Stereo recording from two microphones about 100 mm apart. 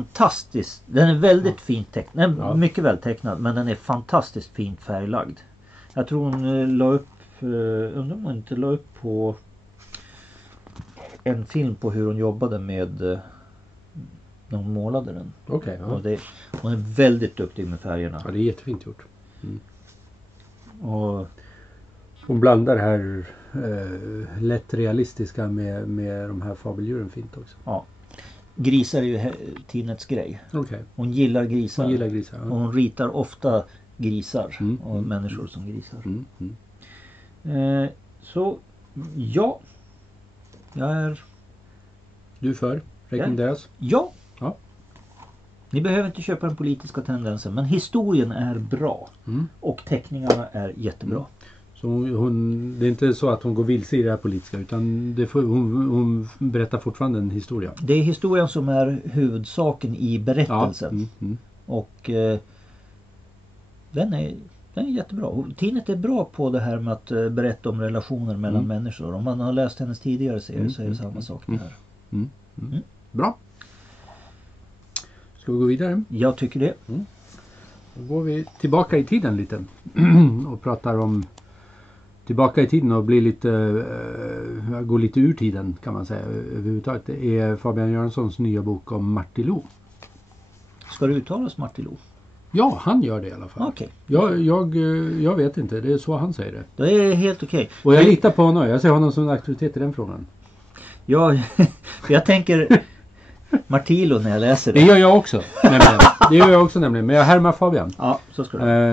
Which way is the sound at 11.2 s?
10° right (ahead or behind).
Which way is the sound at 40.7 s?
15° right (ahead or behind).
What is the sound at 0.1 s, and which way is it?
Speech, 10° right (ahead or behind).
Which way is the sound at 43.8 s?
5° right (ahead or behind).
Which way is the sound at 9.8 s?
20° right (ahead or behind).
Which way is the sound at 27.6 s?
10° right (ahead or behind).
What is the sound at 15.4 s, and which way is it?
Speech, 15° left (ahead or behind).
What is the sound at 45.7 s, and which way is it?
Speech, 15° right (ahead or behind).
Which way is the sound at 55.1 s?
10° left (ahead or behind).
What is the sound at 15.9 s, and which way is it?
Speech, 10° right (ahead or behind).